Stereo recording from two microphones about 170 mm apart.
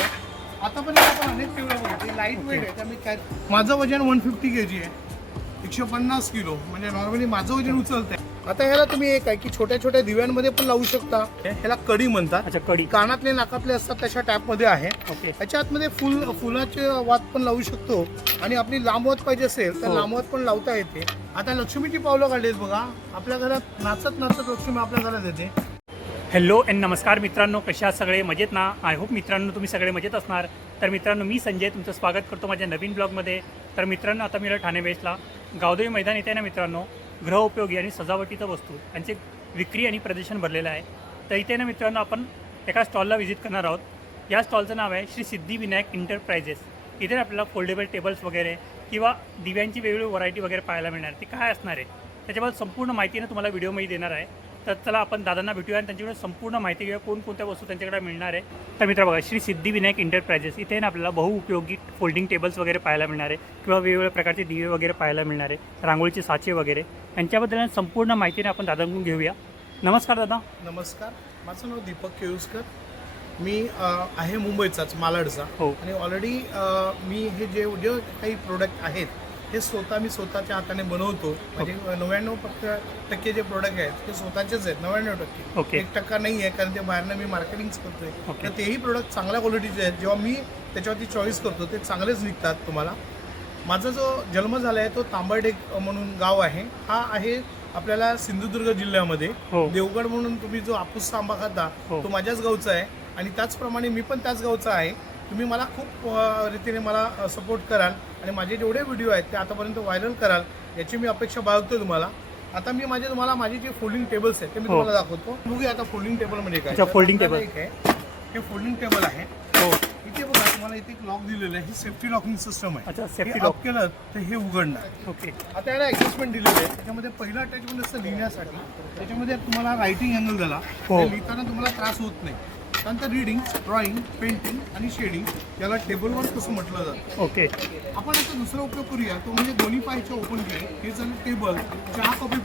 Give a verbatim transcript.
आतापर्यंत आपण अनेक टेबल बघितले, लाईट वेट आहे. त्यामुळे काय माझं वजन वन फिफ्टी के जी आहे, एकशे पन्नास किलो, म्हणजे नॉर्मली माझं वजन उचलतंय. आता ह्याला तुम्ही एक आहे की छोट्या छोट्या दिव्यांमध्ये पण लावू शकता. ह्याला कडी म्हणतात. अच्छा, कडी कानातले नाकातले असतात तशा टाईपमध्ये आहे. ओके. ह्याच्या आतमध्ये फुल फुलाचे वात पण लावू शकतो आणि आपली लांबवत पाहिजे असेल तर लांबवत पण लावता येते. आता लक्ष्मीची पावलं काढलीत बघा, आपल्या घरात नाचत नाचत लक्ष्मी आपल्या घरात येते. हॅलो अँड नमस्कार मित्रांनो, कशा सगळे मजेत ना? आय होप मित्रांनो तुम्ही सगळे मजेत असणार. तर मित्रांनो मी संजय तुमचं स्वागत करतो माझ्या नवीन ब्लॉगमध्ये. तर मित्रांनो आता मी ठाणे वेस्टला गावदेवी मैदान येते ना मित्रांनो, गृहउपयोगी आणि सजावटीच्या वस्तू यांचे विक्री आणि प्रदर्शन भरलेलं आहे. तर इथे ना मित्रांनो आपण एका स्टॉलला व्हिजिट करणार आहोत. या स्टॉलचं नाव आहे श्री सिद्धिविनायक इंटरप्राइजेस. इथे आपल्याला फोल्डेबल टेबल्स वगैरे किंवा दिव्यांची वेगवेगळी व्हरायटी वगैरे पाहायला मिळणार. ती काय असणार आहे त्याच्याबद्दल संपूर्ण माहितीने तुम्हाला व्हिडिओमध्ये देणार आहे. तर चला आपण दादांना भेटूया आणि त्यांच्याकडे संपूर्ण माहिती घेऊया कोणकोणत्या वस्तू त्यांच्याकडे मिळणार आहे. तर मित्र बघा, श्री सिद्धिविनायक इंटरप्राइजेस इथे ना आपल्याला बहुउपयोगी फोल्डिंग टेबल्स वगैरे पाहायला मिळणार आहे किंवा वेगवेगळ्या प्रकारचे दिवे वगैरे पाहायला मिळणार आहे, रांगोळीचे साचे वगैरे यांच्याबद्दल संपूर्ण माहितीने आपण दादांकडून घेऊया. नमस्कार दादा. नमस्कार, माझं नाव दीपक केळुसकर. मी आहे मुंबईचाच, मालाडचा. हो. आणि ऑलरेडी मी हे जे जे काही प्रोडक्ट आहेत हे स्वतः मी स्वतःच्या हाताने बनवतो. म्हणजे नव्याण्णव टक्के जे प्रोडक्ट आहेत ते स्वतःचेच आहेत, नव्याण्णव टक्के. ओके. एक टक्का नाही आहे, कारण ते बाहेरनं मी मार्केटिंगच करतोय. तर तेही प्रोडक्ट चांगल्या क्वालिटीचे आहेत. जेव्हा मी त्याच्यावरती चॉईस करतो ते चांगलेच निघतात तुम्हाला. माझा जो जन्म झाला आहे तो तांबर्डे म्हणून गाव आहे. हा आहे आपल्याला सिंधुदुर्ग जिल्ह्यामध्ये. देवगड म्हणून तुम्ही जो आपूस आंबा खाता तो माझ्याच गावचा आहे आणि त्याचप्रमाणे मी पण त्याच गावचा आहे. तुम्ही मला खूप रीतीने मला सपोर्ट कराल आणि माझे जेवढे व्हिडिओ आहेत ते आतापर्यंत व्हायरल कराल याची मी अपेक्षा बाळगतो तुम्हाला. आता मी माझे तुम्हाला माझी जे फोल्डिंग टेबल्स आहेत ते मी तुम्हाला दाखवतो. बघूया आता फोल्डिंग टेबल म्हणजे काय. फोल्डिंग टेबल एक आहे, हे फोल्डिंग टेबल आहे. हो. इथे बघा तुम्हाला इथे एक लॉक दिलेलं आहे, ही सेफ्टी लॉकिंग सिस्टम आहे. अच्छा, सेफ्टी लॉक केलं तर हे उघडणार. ओके. आता याला ॲडजस्टमेंट दिलेलं आहे. त्याच्यामध्ये पहिलं अटॅचमेंट असतं लिहिण्यासाठी, त्याच्यामध्ये तुम्हाला रायटिंग अँगल झाला लिहिताना तुम्हाला त्रास होत नाही. त्यानंतर रीडिंग, ड्रॉइंग, पेंटिंग आणि शेडिंग याला टेबलवर कसं म्हटलं जातं. ओके. आपण आता दुसरा उपयोग करूया तो म्हणजे दोन्ही पायच्या ओपन केले. हे झालं टेबल, चहा कॉफी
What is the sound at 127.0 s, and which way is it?
A man's voice, 15° right (ahead or behind).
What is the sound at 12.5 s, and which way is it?
Speech, 25° left (ahead or behind).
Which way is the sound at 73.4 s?
Centre (ahead or behind).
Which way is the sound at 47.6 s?
Centre (ahead or behind).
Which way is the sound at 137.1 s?
20° left (ahead or behind).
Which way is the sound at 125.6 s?
Centre (ahead or behind).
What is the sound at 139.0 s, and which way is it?
Speech, centre (ahead or behind).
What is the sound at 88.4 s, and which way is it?
Speech, centre (ahead or behind).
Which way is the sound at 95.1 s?
5° left (ahead or behind).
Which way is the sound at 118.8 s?
Centre (ahead or behind).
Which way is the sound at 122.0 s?
15° right (ahead or behind).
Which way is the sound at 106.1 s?
Centre (ahead or behind).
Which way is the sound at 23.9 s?
10° right (ahead or behind).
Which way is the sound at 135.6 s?
Centre (ahead or behind).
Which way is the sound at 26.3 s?
Centre (ahead or behind).